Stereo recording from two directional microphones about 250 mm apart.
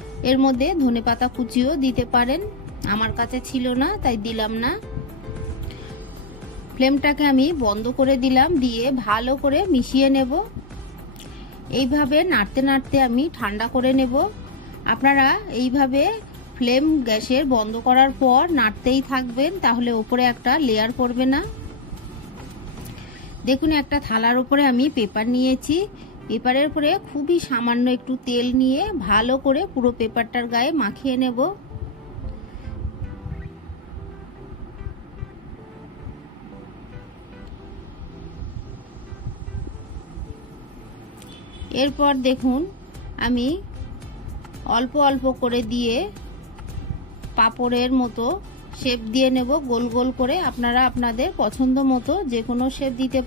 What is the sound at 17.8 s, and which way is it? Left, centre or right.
Speech, left.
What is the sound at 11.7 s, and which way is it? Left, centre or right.
A woman's voice, left.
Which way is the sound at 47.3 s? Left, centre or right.
Left.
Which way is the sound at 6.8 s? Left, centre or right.
Left.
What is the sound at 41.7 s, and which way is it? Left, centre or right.
A woman's voice, left.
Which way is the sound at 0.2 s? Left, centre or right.
Left.